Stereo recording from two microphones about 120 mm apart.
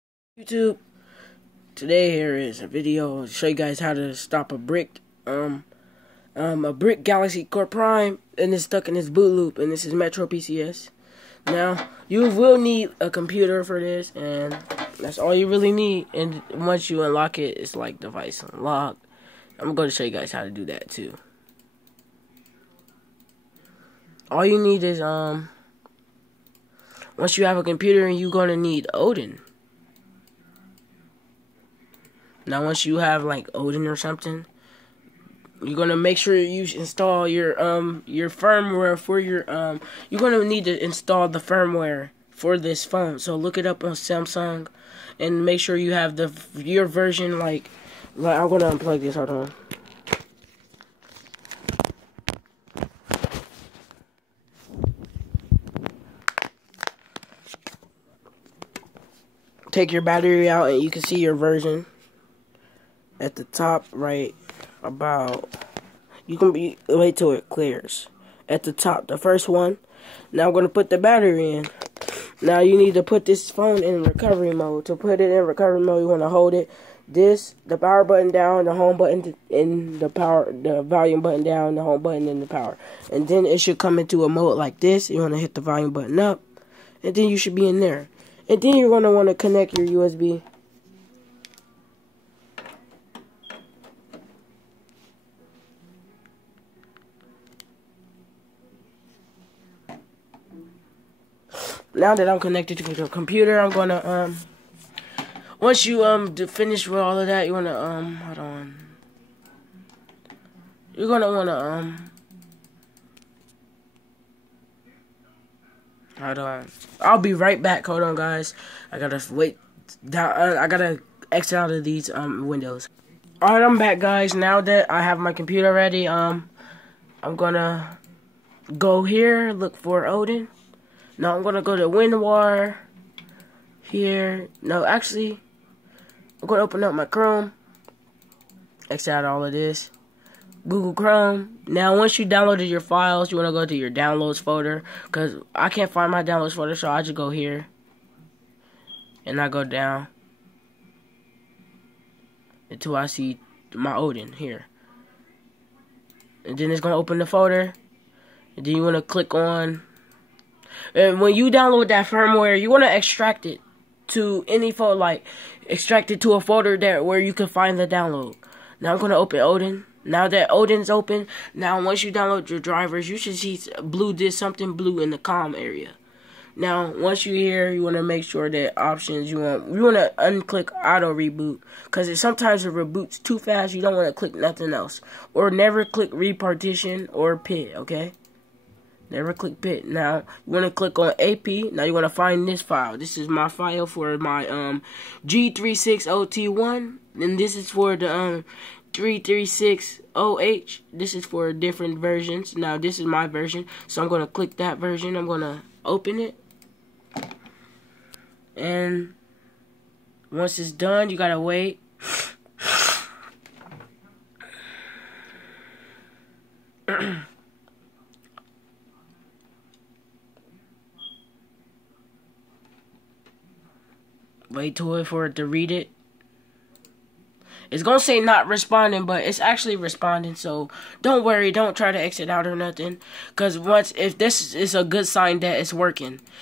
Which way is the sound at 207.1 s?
40° left (ahead or behind).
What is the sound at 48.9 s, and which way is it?
Speech, 5° right (ahead or behind).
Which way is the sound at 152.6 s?
10° right (ahead or behind).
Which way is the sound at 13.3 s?
15° right (ahead or behind).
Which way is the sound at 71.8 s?
5° right (ahead or behind).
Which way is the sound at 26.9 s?
20° right (ahead or behind).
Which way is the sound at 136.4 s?
25° right (ahead or behind).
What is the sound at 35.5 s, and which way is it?
Speech, 10° left (ahead or behind).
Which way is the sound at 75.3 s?
15° left (ahead or behind).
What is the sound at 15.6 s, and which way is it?
Speech, 10° right (ahead or behind).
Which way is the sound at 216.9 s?
15° right (ahead or behind).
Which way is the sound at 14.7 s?
10° left (ahead or behind).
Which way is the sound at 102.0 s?
Centre (ahead or behind).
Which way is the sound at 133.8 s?
20° right (ahead or behind).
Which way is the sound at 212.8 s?
20° right (ahead or behind).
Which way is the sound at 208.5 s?
15° right (ahead or behind).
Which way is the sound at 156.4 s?
10° right (ahead or behind).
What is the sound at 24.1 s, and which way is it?
Speech, 20° right (ahead or behind).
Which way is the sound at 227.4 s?
10° right (ahead or behind).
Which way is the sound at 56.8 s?
10° right (ahead or behind).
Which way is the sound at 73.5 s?
20° right (ahead or behind).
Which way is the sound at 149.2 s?
10° right (ahead or behind).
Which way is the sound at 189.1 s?
20° right (ahead or behind).